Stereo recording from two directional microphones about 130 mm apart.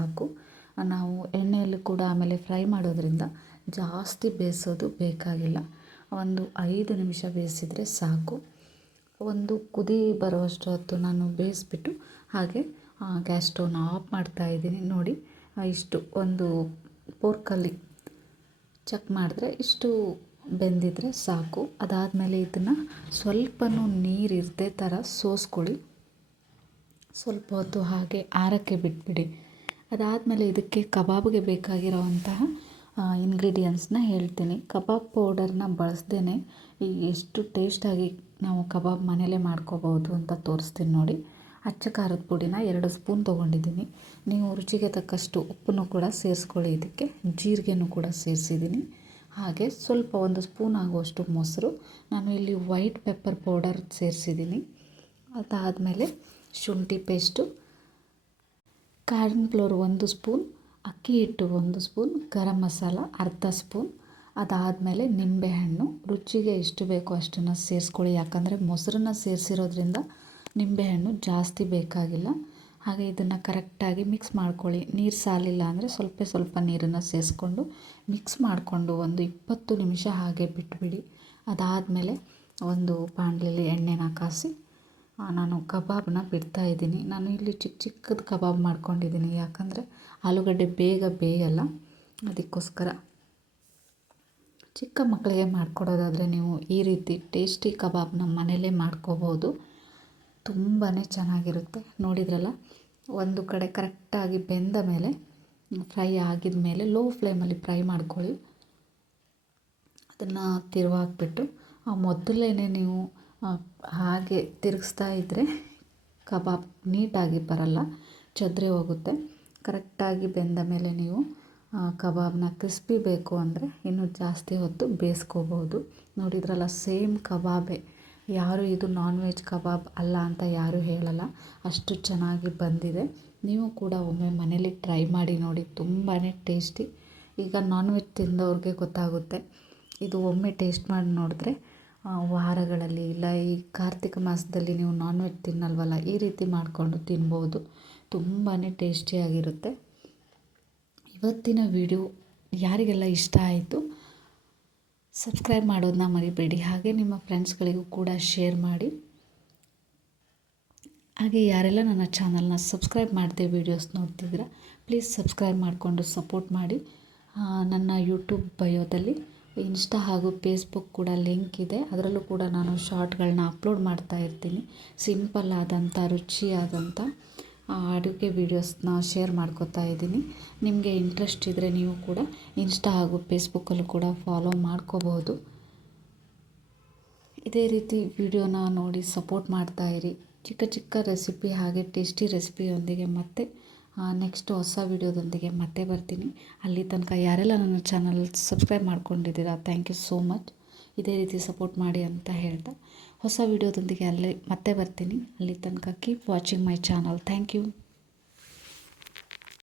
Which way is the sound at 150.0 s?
30° right (ahead or behind).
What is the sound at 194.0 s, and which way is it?
A woman's voice, 30° right (ahead or behind).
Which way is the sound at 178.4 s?
25° right (ahead or behind).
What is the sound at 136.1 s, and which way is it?
A woman's voice, 55° right (ahead or behind).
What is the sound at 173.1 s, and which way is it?
Speech, 55° right (ahead or behind).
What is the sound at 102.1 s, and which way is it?
Speech, 45° right (ahead or behind).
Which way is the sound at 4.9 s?
35° right (ahead or behind).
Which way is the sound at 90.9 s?
30° right (ahead or behind).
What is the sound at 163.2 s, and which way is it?
A woman's voice, 45° right (ahead or behind).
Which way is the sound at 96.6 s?
55° right (ahead or behind).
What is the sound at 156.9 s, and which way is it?
Speech, 40° right (ahead or behind).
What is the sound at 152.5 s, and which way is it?
Speech, 50° right (ahead or behind).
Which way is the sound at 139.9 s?
25° right (ahead or behind).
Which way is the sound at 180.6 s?
45° right (ahead or behind).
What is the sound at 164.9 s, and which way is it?
A woman's voice, 60° right (ahead or behind).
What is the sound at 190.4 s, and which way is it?
A woman's voice, 45° right (ahead or behind).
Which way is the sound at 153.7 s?
35° right (ahead or behind).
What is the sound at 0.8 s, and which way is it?
A woman's voice, 20° right (ahead or behind).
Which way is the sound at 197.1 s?
70° right (ahead or behind).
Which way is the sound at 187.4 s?
40° right (ahead or behind).